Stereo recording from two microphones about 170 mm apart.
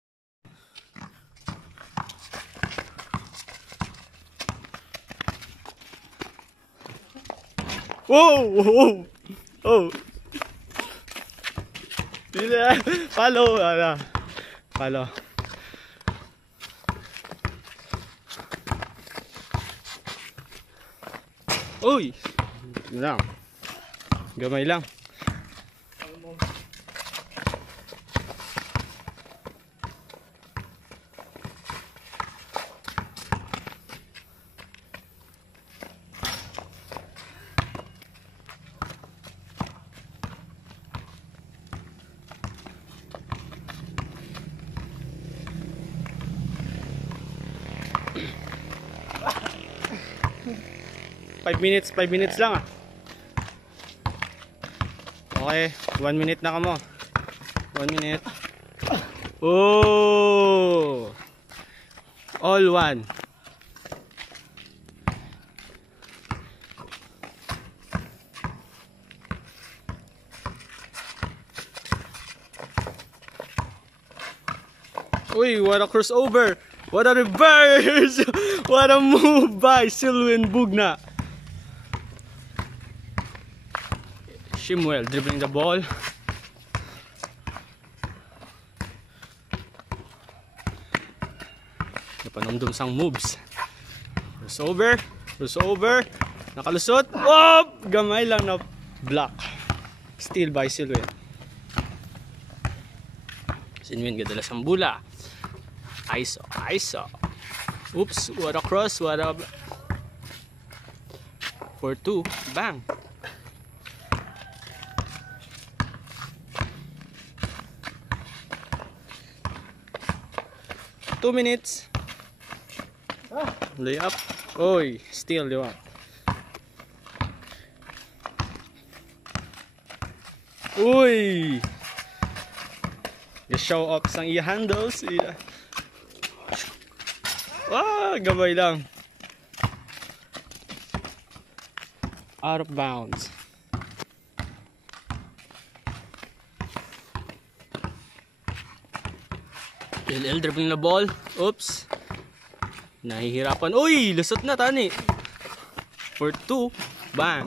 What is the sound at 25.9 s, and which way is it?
Walk, 5° left (ahead or behind).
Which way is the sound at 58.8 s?
30° left (ahead or behind).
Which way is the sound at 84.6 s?
5° left (ahead or behind).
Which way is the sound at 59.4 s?
5° left (ahead or behind).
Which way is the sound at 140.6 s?
5° right (ahead or behind).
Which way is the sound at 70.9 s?
Centre (ahead or behind).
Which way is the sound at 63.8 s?
25° left (ahead or behind).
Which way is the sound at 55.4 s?
5° left (ahead or behind).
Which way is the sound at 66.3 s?
Centre (ahead or behind).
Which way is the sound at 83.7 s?
10° left (ahead or behind).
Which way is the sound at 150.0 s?
Centre (ahead or behind).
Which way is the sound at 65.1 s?
Centre (ahead or behind).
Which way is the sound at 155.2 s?
5° left (ahead or behind).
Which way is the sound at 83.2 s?
15° left (ahead or behind).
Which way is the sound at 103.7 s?
Centre (ahead or behind).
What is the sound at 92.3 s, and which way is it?
Speech, centre (ahead or behind).